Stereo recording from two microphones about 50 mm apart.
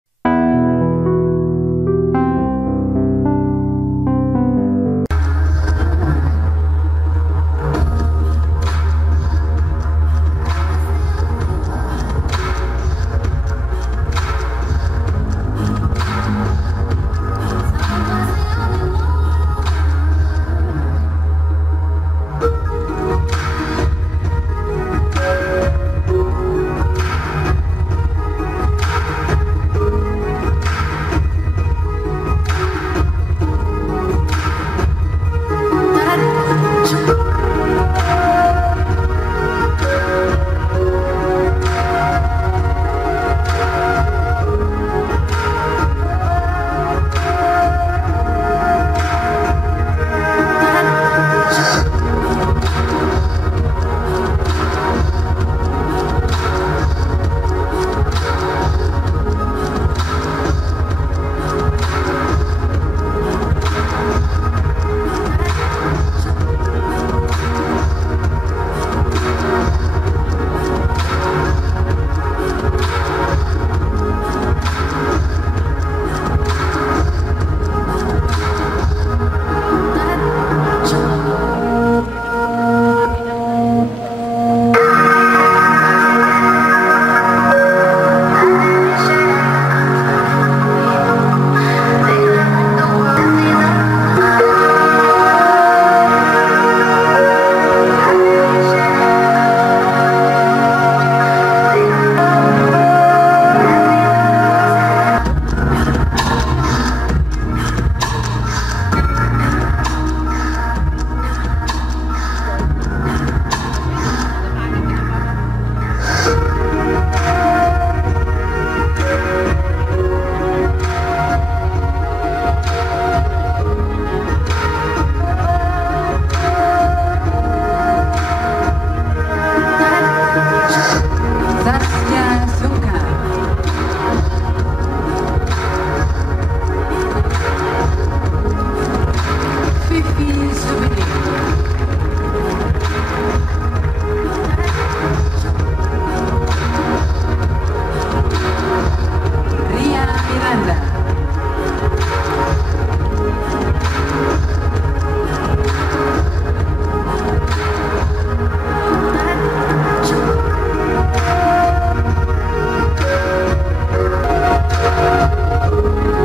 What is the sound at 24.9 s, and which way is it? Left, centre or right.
Music, centre.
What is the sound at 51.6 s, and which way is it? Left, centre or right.
Music, centre.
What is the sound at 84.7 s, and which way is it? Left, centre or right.
Music, centre.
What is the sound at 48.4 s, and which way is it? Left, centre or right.
Music, centre.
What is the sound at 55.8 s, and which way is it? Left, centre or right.
Music, centre.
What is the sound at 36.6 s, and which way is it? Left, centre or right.
Music, centre.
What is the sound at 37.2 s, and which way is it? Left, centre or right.
Music, centre.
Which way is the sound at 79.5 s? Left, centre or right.
Centre.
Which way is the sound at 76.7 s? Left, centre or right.
Centre.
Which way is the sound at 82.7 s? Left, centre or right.
Centre.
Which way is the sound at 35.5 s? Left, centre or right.
Centre.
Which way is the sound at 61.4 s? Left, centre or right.
Centre.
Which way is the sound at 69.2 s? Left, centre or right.
Centre.